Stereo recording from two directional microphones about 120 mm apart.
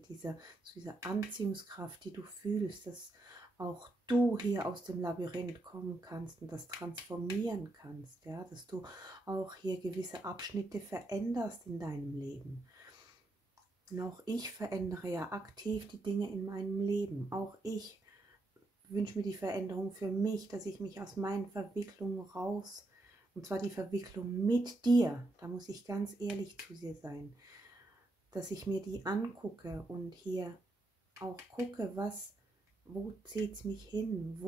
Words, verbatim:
dieser, zu dieser Anziehungskraft, die du fühlst, dass auch du hier aus dem Labyrinth kommen kannst und das transformieren kannst, ja, dass du auch hier gewisse Abschnitte veränderst in deinem Leben. Und auch ich verändere ja aktiv die Dinge in meinem Leben. Auch ich wünsche mir die Veränderung für mich, dass ich mich aus meinen Verwicklungen raus, und zwar die Verwicklung mit dir, da muss ich ganz ehrlich zu dir sein, dass ich mir die angucke und hier auch gucke, was, wo zieht es mich hin, wo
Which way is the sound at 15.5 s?
40° right (ahead or behind).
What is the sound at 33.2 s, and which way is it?
Speech, 40° right (ahead or behind).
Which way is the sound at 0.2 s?
35° right (ahead or behind).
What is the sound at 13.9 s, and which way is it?
Speech, 35° right (ahead or behind).